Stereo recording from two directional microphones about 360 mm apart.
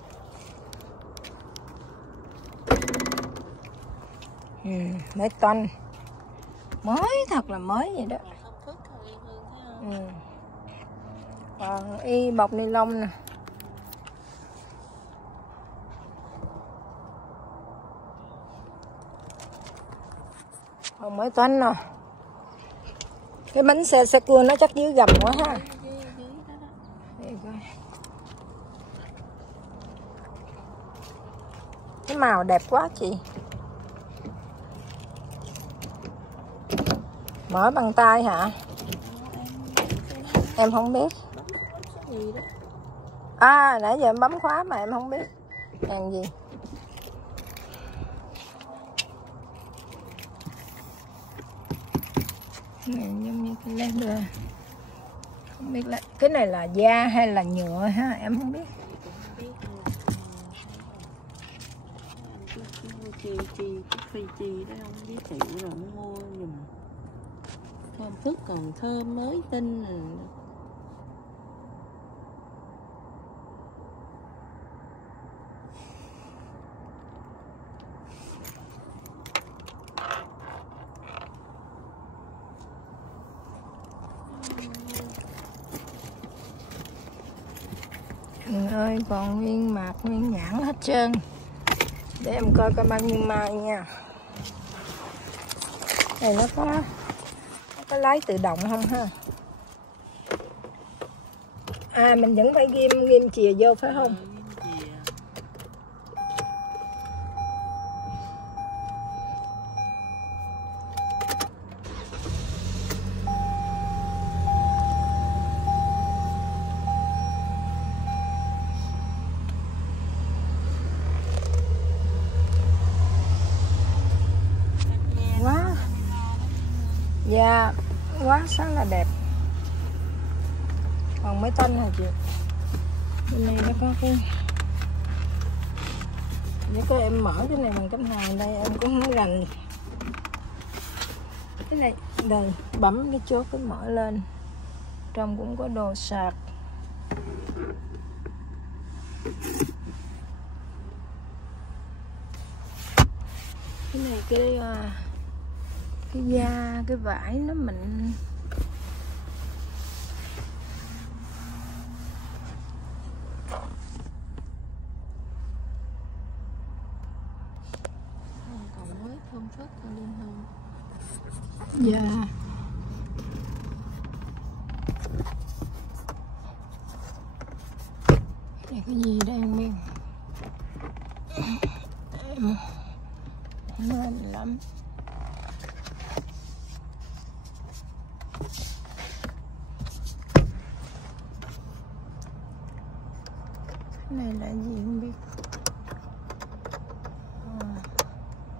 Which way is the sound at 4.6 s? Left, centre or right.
Centre.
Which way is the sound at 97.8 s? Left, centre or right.
Centre.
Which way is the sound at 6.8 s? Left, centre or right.
Centre.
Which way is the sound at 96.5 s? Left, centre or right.
Centre.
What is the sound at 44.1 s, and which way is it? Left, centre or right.
A woman's voice, centre.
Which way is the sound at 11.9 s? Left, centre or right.
Centre.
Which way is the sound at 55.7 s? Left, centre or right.
Centre.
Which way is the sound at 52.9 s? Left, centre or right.
Centre.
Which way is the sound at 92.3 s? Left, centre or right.
Centre.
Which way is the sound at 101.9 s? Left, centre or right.
Left.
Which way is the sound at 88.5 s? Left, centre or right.
Centre.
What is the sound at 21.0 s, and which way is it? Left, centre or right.
Speech, centre.